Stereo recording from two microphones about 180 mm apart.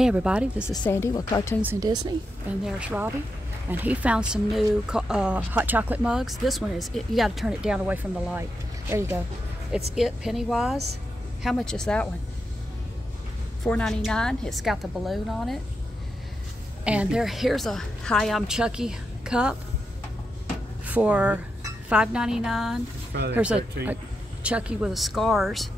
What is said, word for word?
Hey everybody, this is Sandy with Cartoons and Disney, and there's Robbie, and he found some new uh, hot chocolate mugs. This one is, it, you got to turn it down away from the light. There you go. It's It Pennywise. How much is that one? four ninety-nine. It's got the balloon on it. And there, here's a Hi, I'm Chucky cup for five ninety-nine. Here's a, a Chucky with the scars.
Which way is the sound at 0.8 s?
15° left (ahead or behind).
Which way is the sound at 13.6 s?
5° left (ahead or behind).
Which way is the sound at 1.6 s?
15° right (ahead or behind).